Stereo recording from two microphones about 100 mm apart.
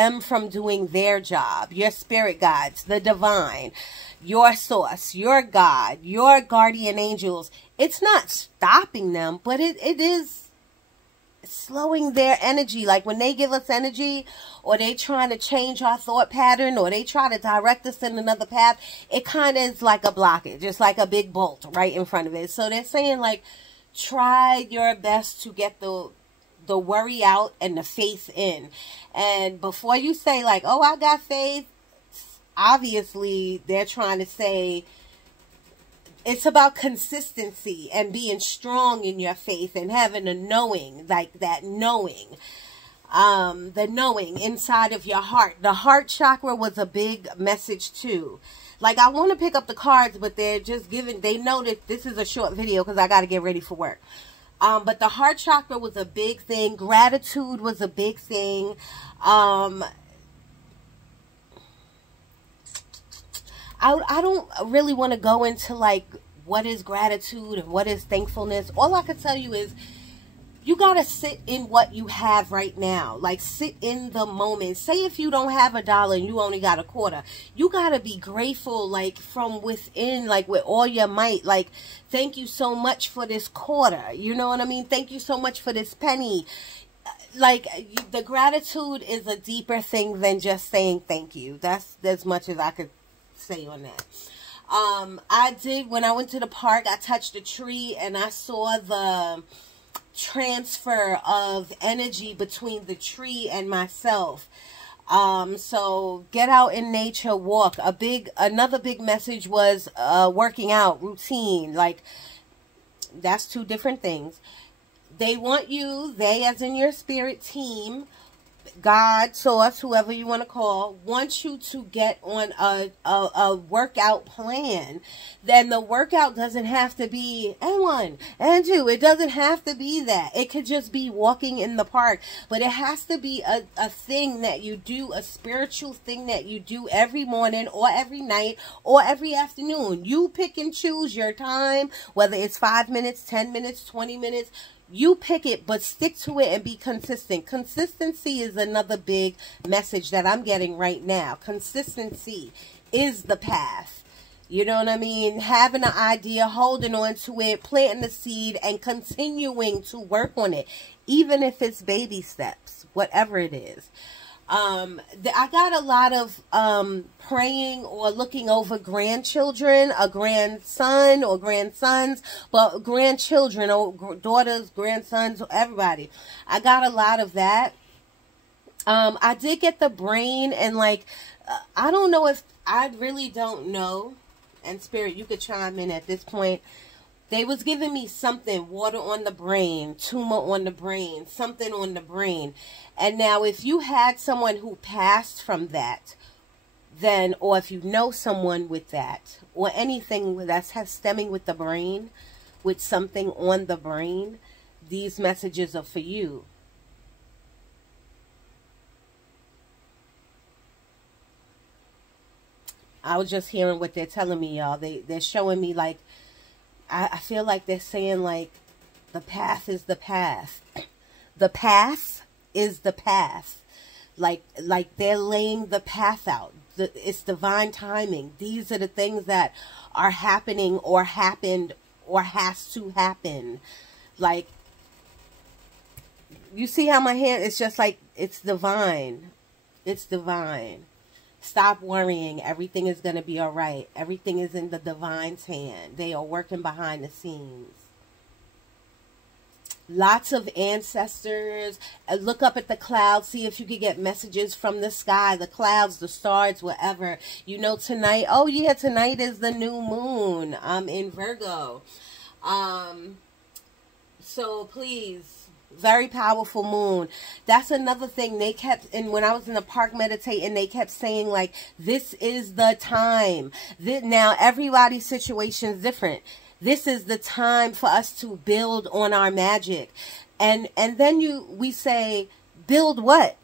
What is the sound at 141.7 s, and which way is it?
Speech, 40° right (ahead or behind).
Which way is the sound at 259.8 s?
45° right (ahead or behind).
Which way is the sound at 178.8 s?
45° right (ahead or behind).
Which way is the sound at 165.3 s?
50° right (ahead or behind).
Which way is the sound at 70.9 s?
55° right (ahead or behind).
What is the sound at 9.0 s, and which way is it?
Speech, 40° right (ahead or behind).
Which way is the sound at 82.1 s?
55° right (ahead or behind).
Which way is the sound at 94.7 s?
50° right (ahead or behind).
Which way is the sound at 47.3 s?
45° right (ahead or behind).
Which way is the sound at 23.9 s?
60° right (ahead or behind).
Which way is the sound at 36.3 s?
50° right (ahead or behind).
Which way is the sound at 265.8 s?
45° right (ahead or behind).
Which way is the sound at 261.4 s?
40° right (ahead or behind).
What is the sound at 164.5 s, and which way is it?
Speech, 55° right (ahead or behind).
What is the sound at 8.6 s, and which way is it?
A woman's voice, 30° right (ahead or behind).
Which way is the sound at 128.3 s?
35° right (ahead or behind).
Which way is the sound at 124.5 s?
35° right (ahead or behind).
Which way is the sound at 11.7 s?
40° right (ahead or behind).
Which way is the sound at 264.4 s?
60° right (ahead or behind).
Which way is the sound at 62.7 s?
50° right (ahead or behind).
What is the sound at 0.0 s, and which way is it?
Speech, 45° right (ahead or behind).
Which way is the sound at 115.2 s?
55° right (ahead or behind).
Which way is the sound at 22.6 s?
50° right (ahead or behind).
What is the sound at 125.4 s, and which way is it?
A woman's voice, 50° right (ahead or behind).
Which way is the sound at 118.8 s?
35° right (ahead or behind).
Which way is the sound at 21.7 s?
35° right (ahead or behind).